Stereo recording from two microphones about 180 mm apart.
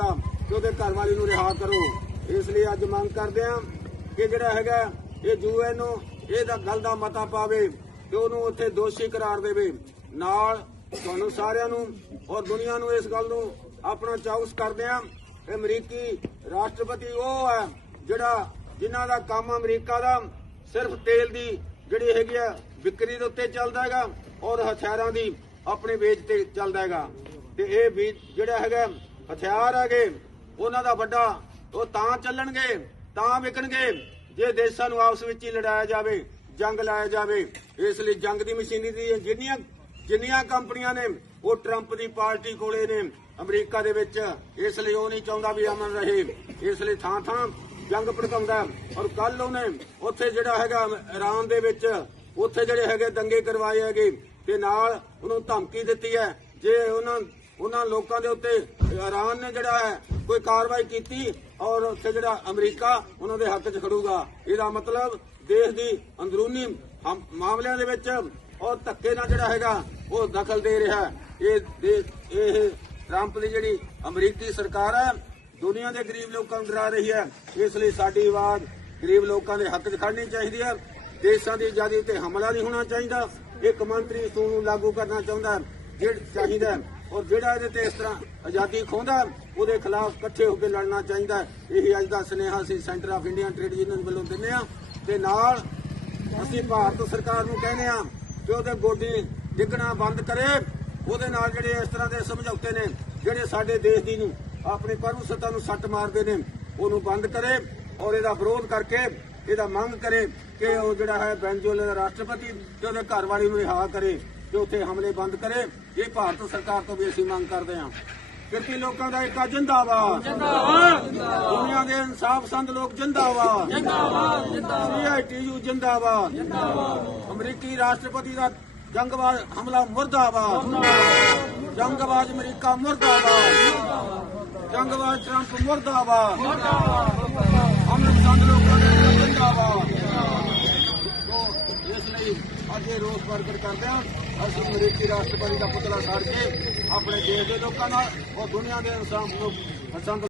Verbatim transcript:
ਕਿ ਉਹਦੇ ਘਰ ਵਾਲੀ ਨੂੰ ਰਿਹਾ ਕਰੋ। ਇਸ ਲਈ ਅੱਜ ਮੰਗ ਕਰਦੇ ਹਾਂ ਕਿ ਜਿਹੜਾ ਹੈਗਾ ਇਹ ਯੂਐਨ ਨੂੰ ਇਹਦਾ ਗੱਲ ਦਾ ਮਤਾ ਪਾਵੇ ਕਿ ਉਹਨੂੰ ਉੱਥੇ ਦੋਸ਼ੀ ਕਰਾਰ ਦੇਵੇ। ਨਾਲ ਤੁਹਾਨੂੰ ਸਾਰਿਆਂ ਨੂੰ ਔਰ ਦੁਨੀਆ ਨੂੰ ਇਸ ਗੱਲ ਨੂੰ ਆਪਣਾ ਚਾਉਸ ਕਰਦੇ ਹਾਂ ਕਿ ਅਮਰੀਕੀ ਰਾਸ਼ਟਰਪਤੀ ਉਹ ਹੈ ਜਿਹੜਾ ਜਿਨ੍ਹਾਂ ਦਾ ਕੰਮ ਅਮਰੀਕਾ ਦਾ ਸਿਰਫ ਤੇਲ ਦੀ ਜਿਹੜੀ ਹੈਗੀ ਆ ਵਿਕਰੀ ਦੇ ਉੱਤੇ ਚੱਲਦਾ ਹੈਗਾ ਔਰ ਹਥਿਆਰਾਂ ਦੀ ਆਪਣੇ ਵੇਚ ਤੇ ਚੱਲਦਾ ਹੈਗਾ। ਤੇ ਇਹ ਵੀ ਜਿਹੜਾ ਹੈਗਾ ਹਥਿਆਰ ਹੈਗੇ ਉਹਨਾਂ ਦਾ ਵੱਡਾ ਉਹ ਤਾਂ ਚੱਲਣਗੇ ਤਾਂ ਵਿਕਣਗੇ ਜੇ ਦੇਸ਼ਾਂ ਨੂੰ ਆਪਸ ਵਿੱਚ ਹੀ ਲੜਾਇਆ ਜਾਵੇ, ਜੰਗ ਲਾਇਆ ਜਾਵੇ। ਇਸ ਲਈ ਜੰਗ ਦੀ ਮਸ਼ੀਨਰੀ ਦੀ ਜਿੰਨੀਆਂ ਜਿੰਨੀਆਂ ਕੰਪਨੀਆਂ ਨੇ ਉਹ ਟਰੰਪ ਦੀ ਪਾਰਟੀ ਕੋਲੇ ਨੇ ਅਮਰੀਕਾ ਦੇ ਵਿੱਚ। ਇਸ ਲਈ ਉਹ ਨਹੀਂ ਚਾਹੁੰਦਾ ਵੀ ਅਮਨ ਰਹੇ। ਇਸ ਲਈ ਥਾਂ ਥਾਂ ਜੰਗ ਭੜਕਾਉਂਦਾ। ਔਰ ਕੱਲ ਉਹਨੇ ਉੱਥੇ ਜਿਹੜਾ ਹੈਗਾ ਇਰਾਨ ਦੇ ਵਿੱਚ ਉੱਥੇ ਜਿਹੜੇ ਹੈਗੇ ਦੰਗੇ ਕਰਵਾਏ ਹੈਗੇ ਤੇ ਨਾਲ ਉਹਨੂੰ ਧਮਕੀ ਦਿੱਤੀ ਹੈ ਜੇ ਉਹਨਾਂ ਉਹਨਾਂ ਲੋਕਾਂ ਦੇ ਉੱਤੇ ਇਰਾਨ ਨੇ ਜਿਹੜਾ ਹੈ ਕੋਈ ਕਾਰਵਾਈ ਕੀਤੀ ਔਰ ਉੱਥੇ ਜਿਹੜਾ ਅਮਰੀਕਾ ਉਹਨਾਂ ਦੇ ਹੱਕ 'ਚ ਖੜੂਗਾ। ਇਹਦਾ ਮਤਲਬ ਦੇਸ਼ ਦੀ ਅੰਦਰੂਨੀ ਮਾਮਲਿਆਂ ਦੇ ਵਿੱਚ ਔਰ ਧੱਕੇ ਨਾਲ ਜਿਹੜਾ ਹੈਗਾ ਉਹ ਦਖਲ ਦੇ ਰਿਹਾ। ਇਹ ਇਹ ਟਰੰਪ ਦੀ ਜਿਹੜੀ ਅਮਰੀਕੀ ਸਰਕਾਰ ਹੈ ਦੁਨੀਆ ਦੇ ਗਰੀਬ ਲੋਕਾਂ ਨੂੰ ਡਰਾ ਰਹੀ ਹੈ। ਇਸ ਲਈ ਸਾਡੀ ਆਵਾਜ਼ ਗਰੀਬ ਲੋਕਾਂ ਦੇ ਹੱਕ 'ਚ ਖੜਨੀ ਚਾਹੀਦੀ ਹੈ। ਦੇਸ਼ਾਂ ਦੀ ਆਜ਼ਾਦੀ ਉੱਤੇ ਹਮਲਾ ਨਹੀਂ ਹੋਣਾ ਚਾਹੀਦਾ। ਇਹ ਕੌਮਾਂਤਰੀ ਅਸੂਲ ਨੂੰ ਲਾਗੂ ਕਰਨਾ ਚਾਹੁੰਦਾ ਜਿਹੜਾ ਚਾਹੀਦਾ ਔਰ ਜਿਹੜਾ ਇਹਦੇ ਤੇ ਇਸ ਤਰ੍ਹਾਂ ਆਜ਼ਾਦੀ ਖੋਹਦਾ ਉਹਦੇ ਖਿਲਾਫ ਇਕੱਠੇ ਹੋ ਕੇ ਲੜਨਾ ਚਾਹੀਦਾ। ਇਹੀ ਅੱਜ ਦਾ ਸੁਨੇਹਾ ਅਸੀਂ centre of Indian trade union ਵੱਲੋਂ ਦਿੰਦੇ ਹਾਂ। ਤੇ ਨਾਲ ਅਸੀਂ ਭਾਰਤ ਸਰਕਾਰ ਨੂੰ ਕਹਿੰਦੇ ਹਾਂ ਕਿ ਉਹਦੇ ਗੋਡੇ ਡਿੱਗਣਾ ਬੰਦ ਕਰੇ। ਉਹਦੇ ਨਾਲ ਜਿਹੜੇ ਇਸ ਤਰ੍ਹਾਂ ਦੇ ਸਮਝੌਤੇ ਨੇ ਜਿਹੜੇ ਸਾਡੇ ਦੇਸ਼ ਦੀ ਨੂੰ ਆਪਣੀ ਪ੍ਰਭੂਸੱਤਾ ਨੂੰ ਸੱਟ ਮਾਰਦੇ ਨੇ ਉਹਨੂੰ ਬੰਦ ਕਰੇ ਔਰ ਇਹਦਾ ਵਿਰੋਧ ਕਰਕੇ ਇਹਦਾ ਮੰਗ ਕਰੇ ਕਿ ਉਹ ਜਿਹੜਾ ਹੈ ਵੈਨਜ਼ੂਏਲਾ ਦਾ ਰਾਸ਼ਟਰਪਤੀ ਤੇ ਉਹਦੇ ਘਰ ਵਾਲੀ ਨੂੰ ਰਿਹਾ ਕਰੇ ਤੇ ਉੱਥੇ ਹਮਲੇ ਬੰਦ ਕਰੇ। ਇਹ ਭਾਰਤ ਸਰਕਾਰ ਤੋਂ ਵੀ ਅਸੀਂ ਮੰਗ ਕਰਦੇ ਹਾਂ। ਕਿਰਤੀ ਲੋਕਾਂ ਦਾ ਇੱਕ ਜਿੰਦਾਬਾਦ, ਦੁਨੀਆ ਦੇ ਇਨਸਾਫ ਸੰਦ ਲੋਕ ਜਿੰਦਾਬਾਦ, ਸੀ ਆਈ ਟੀ ਯੂ ਜਿੰਦਾਬਾਦ, ਅਮਰੀਕੀ ਰਾਸ਼ਟਰਪਤੀ ਦਾ ਜੰਗਬਾਜ਼ ਹਮਲਾ ਮੁਰਦਾਬਾਦ, ਜੰਗਬਾਜ਼ ਅਮਰੀਕਾ ਮੁਰਦਾਬਾਦ, ਜੰਗਬਾਜ਼ ਟਰੰਪ ਮੁਰਦਾਬਾਦ, ਅਮਨ ਸੰਦ ਲੋਕਾਂ ਦਾ ਜਿੰਦਾਬਾਦ। ਇਸ ਲਈ ਅੱਜ ਇਹ ਰੋਸ ਪ੍ਰਗਟ ਕਰਦੇ ਹਾਂ। ਅਸੀਂ ਅਮਰੀਕੀ ਰਾਸ਼ਟਰਪਤੀ ਦਾ ਪੁਤਲਾ ਸਾੜ ਕੇ ਆਪਣੇ ਦੇਸ਼ ਦੇ ਲੋਕਾਂ ਨਾਲ ਔਰ ਦੁਨੀਆ ਦੇ ਇਨਸਾਨ ਨੂੰ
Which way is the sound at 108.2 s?
Centre (ahead or behind).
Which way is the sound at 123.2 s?
Centre (ahead or behind).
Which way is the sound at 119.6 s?
25° right (ahead or behind).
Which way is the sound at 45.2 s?
Centre (ahead or behind).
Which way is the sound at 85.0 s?
5° right (ahead or behind).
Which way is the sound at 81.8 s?
5° right (ahead or behind).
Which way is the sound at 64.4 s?
Centre (ahead or behind).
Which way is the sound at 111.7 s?
5° right (ahead or behind).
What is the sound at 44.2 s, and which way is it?
A man's voice, 20° right (ahead or behind).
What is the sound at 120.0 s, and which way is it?
A man's voice, 5° right (ahead or behind).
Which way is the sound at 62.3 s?
Centre (ahead or behind).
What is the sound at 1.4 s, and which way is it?
A man's voice, centre (ahead or behind).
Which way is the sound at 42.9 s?
Centre (ahead or behind).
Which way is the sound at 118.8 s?
5° right (ahead or behind).